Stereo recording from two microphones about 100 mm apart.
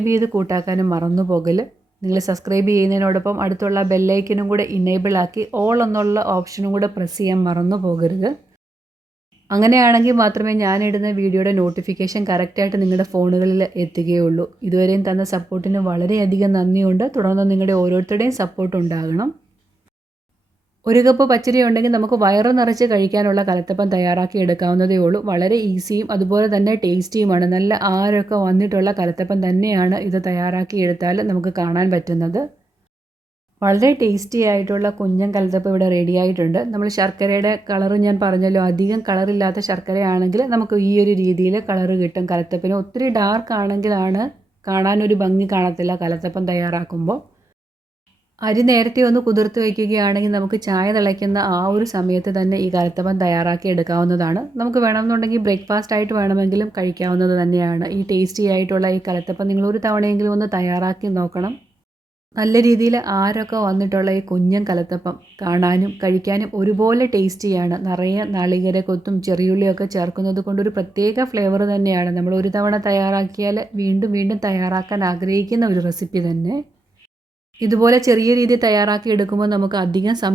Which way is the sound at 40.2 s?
35° right (ahead or behind).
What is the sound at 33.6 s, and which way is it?
Speech, 30° right (ahead or behind).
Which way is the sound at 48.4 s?
35° right (ahead or behind).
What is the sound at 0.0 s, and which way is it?
A woman's voice, 30° right (ahead or behind).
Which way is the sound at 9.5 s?
35° right (ahead or behind).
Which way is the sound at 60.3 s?
30° right (ahead or behind).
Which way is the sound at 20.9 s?
35° right (ahead or behind).